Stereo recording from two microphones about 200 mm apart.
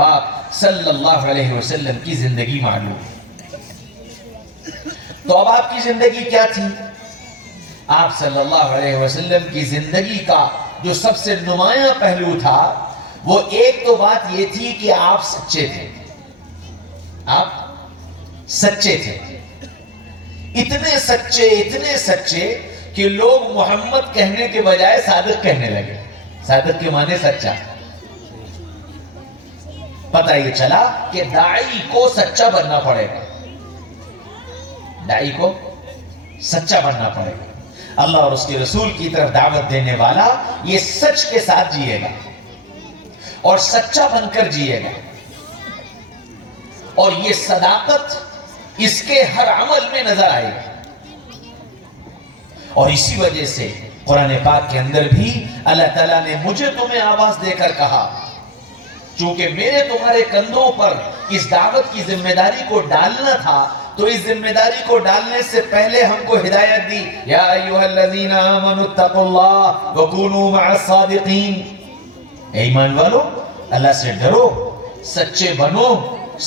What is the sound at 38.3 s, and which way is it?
A man's voice, 60° right (ahead or behind).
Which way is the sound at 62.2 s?
65° right (ahead or behind).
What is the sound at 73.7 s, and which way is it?
A man's voice, 60° right (ahead or behind).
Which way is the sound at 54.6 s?
60° right (ahead or behind).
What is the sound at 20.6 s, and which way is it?
A man's voice, 65° right (ahead or behind).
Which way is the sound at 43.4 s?
60° right (ahead or behind).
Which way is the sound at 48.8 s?
60° right (ahead or behind).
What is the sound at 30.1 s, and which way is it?
A man's voice, 60° right (ahead or behind).